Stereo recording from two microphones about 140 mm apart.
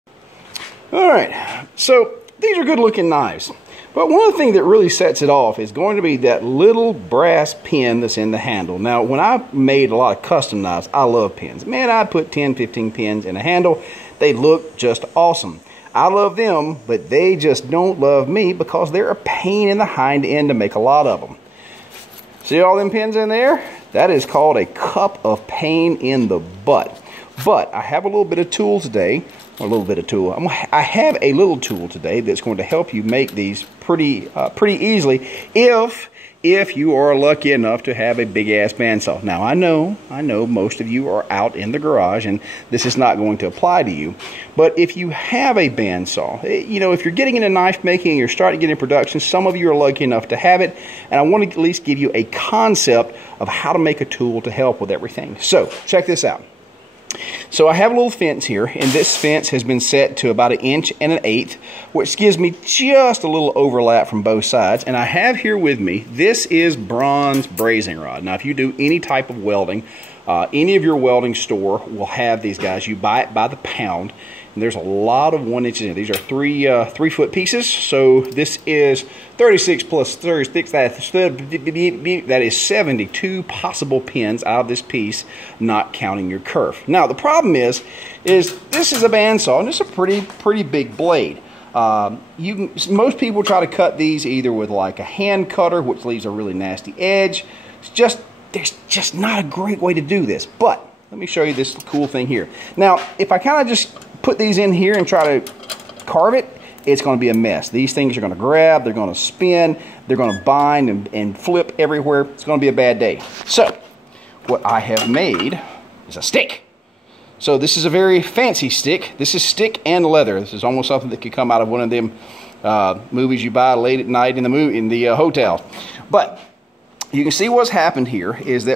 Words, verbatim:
All right, so these are good looking knives. But one thing that really sets it off is going to be that little brass pin that's in the handle. Now, when I made a lot of custom knives, I love pins. Man, I'd put ten, fifteen pins in a handle. They look just awesome. I love them, but they just don't love me because they're a pain in the hind end to make a lot of them. See all them pins in there? That is called a cup of pain in the butt. But I have a little bit of tool today. A little bit of tool. I'm, I have a little tool today that's going to help you make these pretty uh, pretty easily if if you are lucky enough to have a big ass bandsaw. Now I know I know most of you are out in the garage and this is not going to apply to you, but if you have a bandsaw, you know, if you're getting into knife making and you're starting to get in production, some of you are lucky enough to have it, and I want to at least give you a concept of how to make a tool to help with everything. So check this out. So I have a little fence here, and this fence has been set to about an inch and an eighth, which gives me just a little overlap from both sides. And I have here with me, this is bronze brazing rod. Now if you do any type of welding, uh, any of your welding store will have these guys. You buy it by the pound, and there's a lot of one inches in. These are three uh, three foot pieces, so this is thirty-six plus thirty-six, that is seventy-two possible pins out of this piece, not counting your kerf. Now the problem is, is this is a bandsaw, and it's a pretty pretty big blade. Um, you can, most people try to cut these either with like a hand cutter, which leaves a really nasty edge. It's just there's just not a great way to do this. But let me show you this cool thing here. Now, if I kind of just put these in here and try to carve it, it's going to be a mess. These things are going to grab, they're going to spin, they're going to bind and, and flip everywhere. It's going to be a bad day. So what I have made is a stick. So this is a very fancy stick. This is stick and leather. This is almost something that could come out of one of them uh, movies you buy late at night in the movie in the uh, hotel. But you can see what's happened here is that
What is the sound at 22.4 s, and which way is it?
Speech, 15° right (ahead or behind).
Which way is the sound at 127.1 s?
5° left (ahead or behind).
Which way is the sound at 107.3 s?
15° right (ahead or behind).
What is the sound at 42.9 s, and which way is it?
Speech, 20° right (ahead or behind).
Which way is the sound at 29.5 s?
10° right (ahead or behind).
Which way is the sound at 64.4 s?
15° right (ahead or behind).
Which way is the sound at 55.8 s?
25° right (ahead or behind).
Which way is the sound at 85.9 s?
5° right (ahead or behind).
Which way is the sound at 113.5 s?
5° left (ahead or behind).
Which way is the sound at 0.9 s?
20° right (ahead or behind).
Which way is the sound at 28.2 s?
25° right (ahead or behind).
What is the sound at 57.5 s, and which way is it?
Speech, 10° right (ahead or behind).